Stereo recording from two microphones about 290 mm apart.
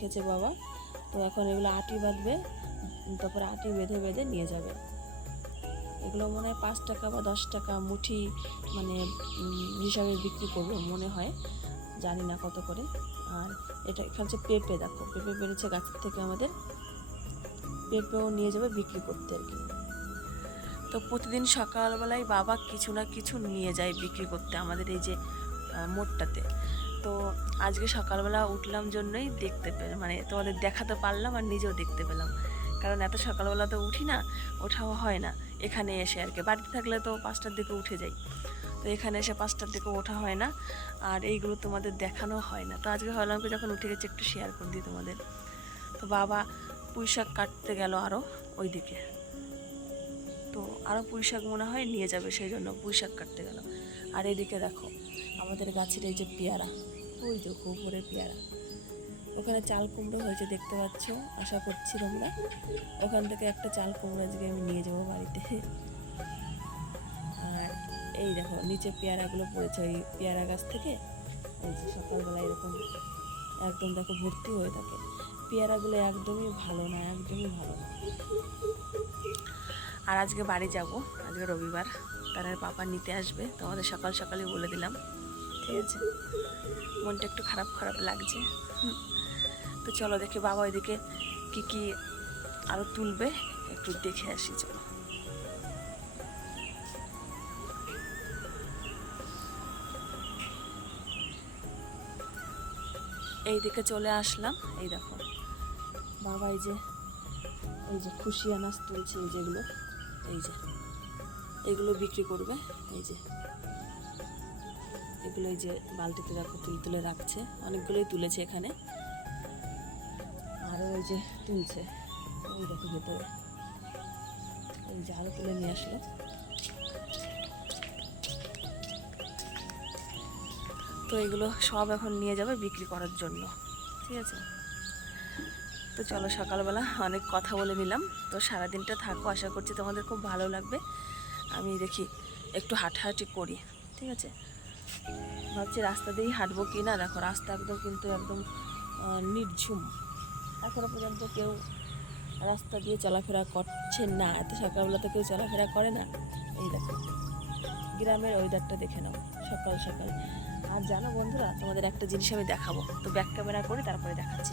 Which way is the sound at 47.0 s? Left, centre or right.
Centre.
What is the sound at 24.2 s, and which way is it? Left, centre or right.
Speech, centre.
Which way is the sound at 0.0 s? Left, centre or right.
Right.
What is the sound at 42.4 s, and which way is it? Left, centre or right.
Speech, centre.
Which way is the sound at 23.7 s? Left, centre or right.
Right.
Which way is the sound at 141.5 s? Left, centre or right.
Right.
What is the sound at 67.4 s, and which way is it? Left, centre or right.
Music, right.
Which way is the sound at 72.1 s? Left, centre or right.
Right.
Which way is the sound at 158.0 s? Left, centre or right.
Right.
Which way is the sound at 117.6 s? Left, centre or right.
Centre.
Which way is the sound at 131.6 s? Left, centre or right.
Centre.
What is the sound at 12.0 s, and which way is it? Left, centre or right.
A woman's voice, centre.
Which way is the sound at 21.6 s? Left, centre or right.
Right.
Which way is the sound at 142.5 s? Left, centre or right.
Centre.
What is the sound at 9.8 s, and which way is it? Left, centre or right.
Speech, centre.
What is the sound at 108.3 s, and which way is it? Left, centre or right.
Speech, centre.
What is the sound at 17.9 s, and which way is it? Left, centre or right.
Speech, centre.